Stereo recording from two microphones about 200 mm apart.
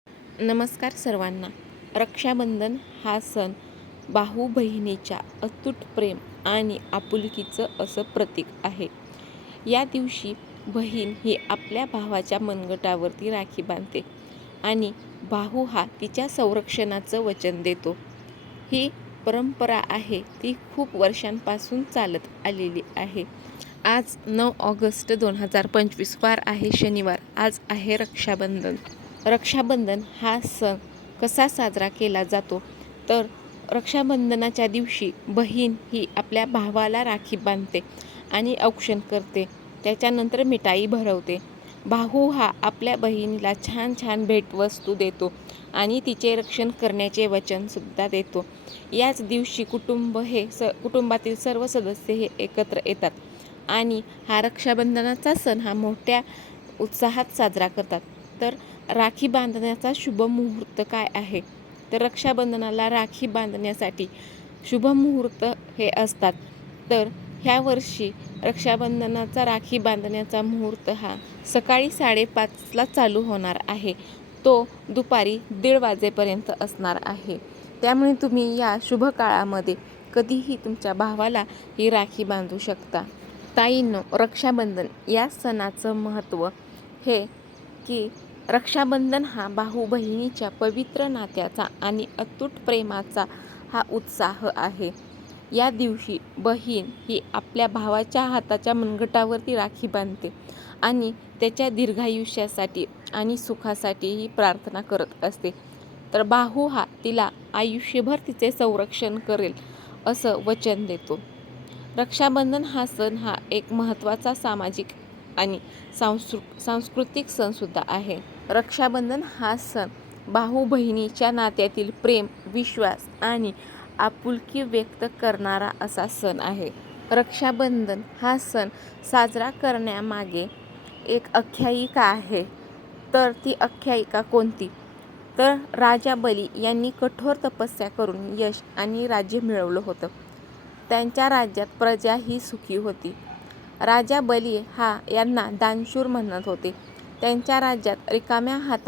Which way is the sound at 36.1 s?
35° left (ahead or behind).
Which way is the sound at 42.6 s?
35° left (ahead or behind).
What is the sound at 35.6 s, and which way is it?
A woman's voice, 90° left.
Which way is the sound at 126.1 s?
30° left (ahead or behind).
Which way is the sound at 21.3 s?
35° left (ahead or behind).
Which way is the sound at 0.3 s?
35° left (ahead or behind).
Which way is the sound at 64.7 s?
30° left (ahead or behind).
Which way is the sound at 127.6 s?
15° left (ahead or behind).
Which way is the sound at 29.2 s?
35° left (ahead or behind).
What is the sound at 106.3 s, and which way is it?
A woman's voice, 20° left (ahead or behind).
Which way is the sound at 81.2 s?
35° left (ahead or behind).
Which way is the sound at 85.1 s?
15° left (ahead or behind).